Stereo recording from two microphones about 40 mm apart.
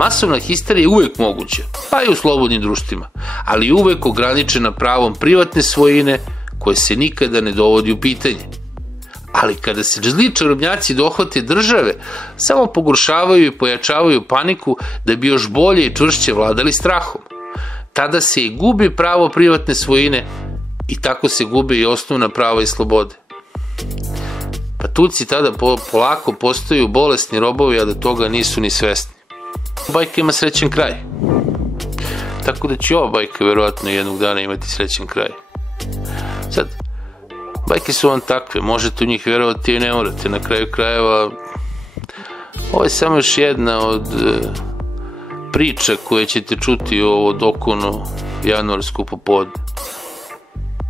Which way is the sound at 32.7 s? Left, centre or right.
Left.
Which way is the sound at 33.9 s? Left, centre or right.
Centre.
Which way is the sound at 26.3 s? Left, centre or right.
Centre.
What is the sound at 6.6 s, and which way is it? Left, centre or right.
Speech, left.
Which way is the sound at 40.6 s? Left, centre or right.
Left.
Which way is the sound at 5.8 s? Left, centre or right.
Centre.